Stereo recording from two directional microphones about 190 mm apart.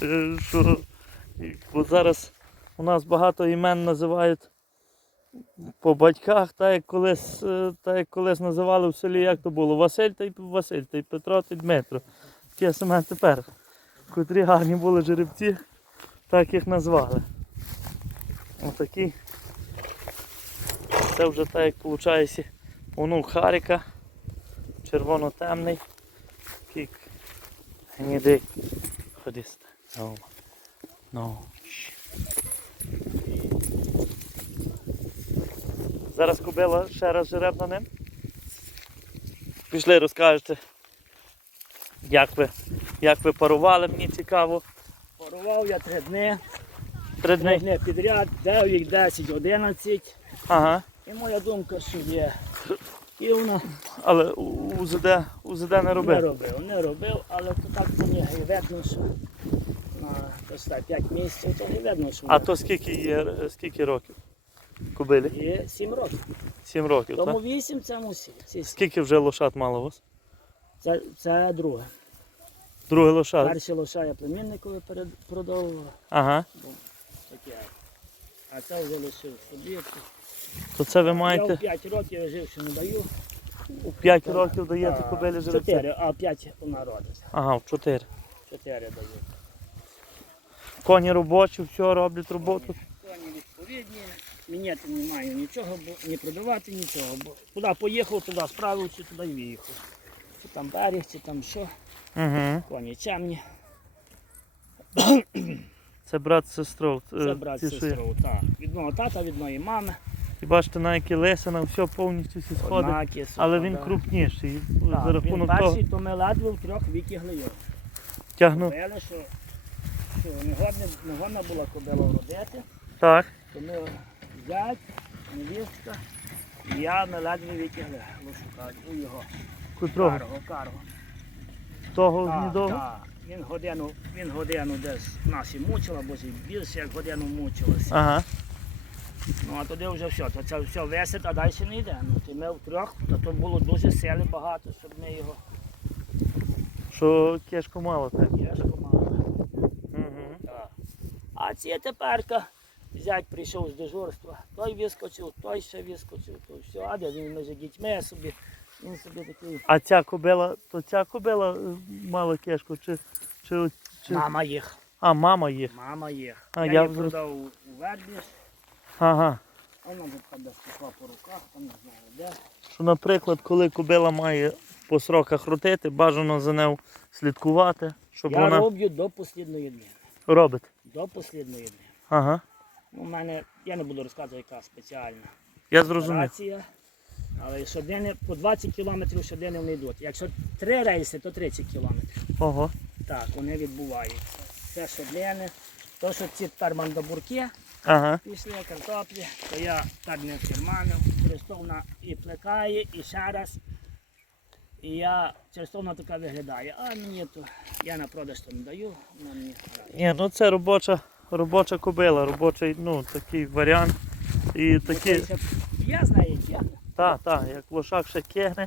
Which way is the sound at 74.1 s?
55° left (ahead or behind).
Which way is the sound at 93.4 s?
60° right (ahead or behind).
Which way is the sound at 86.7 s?
35° left (ahead or behind).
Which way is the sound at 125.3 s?
70° right (ahead or behind).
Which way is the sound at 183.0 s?
40° left (ahead or behind).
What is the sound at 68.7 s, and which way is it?
Speech, centre (ahead or behind).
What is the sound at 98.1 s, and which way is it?
Speech, 25° right (ahead or behind).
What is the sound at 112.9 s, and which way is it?
Speech, 10° left (ahead or behind).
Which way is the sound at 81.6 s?
35° left (ahead or behind).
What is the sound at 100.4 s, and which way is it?
Speech, 25° left (ahead or behind).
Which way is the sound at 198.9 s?
40° right (ahead or behind).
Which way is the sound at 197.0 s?
20° left (ahead or behind).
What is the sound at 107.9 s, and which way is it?
Speech, 45° left (ahead or behind).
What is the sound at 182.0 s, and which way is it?
Speech, 10° left (ahead or behind).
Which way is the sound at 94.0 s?
65° right (ahead or behind).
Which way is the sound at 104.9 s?
40° left (ahead or behind).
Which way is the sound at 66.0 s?
15° left (ahead or behind).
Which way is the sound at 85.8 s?
45° left (ahead or behind).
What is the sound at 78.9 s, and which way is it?
Speech, 30° left (ahead or behind).